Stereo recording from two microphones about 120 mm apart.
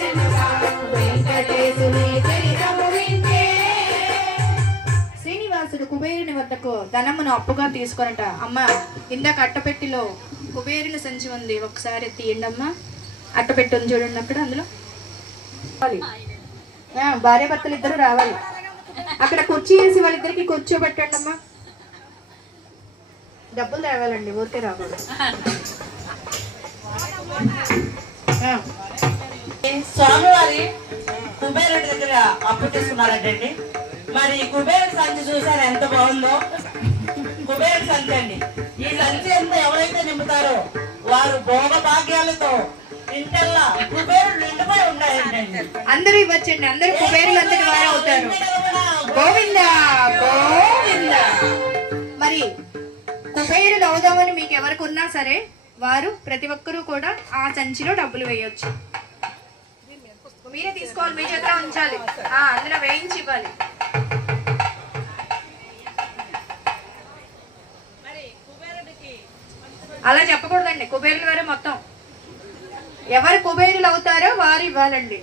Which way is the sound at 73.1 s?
15° right (ahead or behind).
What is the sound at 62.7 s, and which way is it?
Music, 20° right (ahead or behind).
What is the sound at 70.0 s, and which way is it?
A woman's voice, 20° right (ahead or behind).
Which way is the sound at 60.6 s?
15° right (ahead or behind).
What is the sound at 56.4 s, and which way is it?
A woman's voice, 10° right (ahead or behind).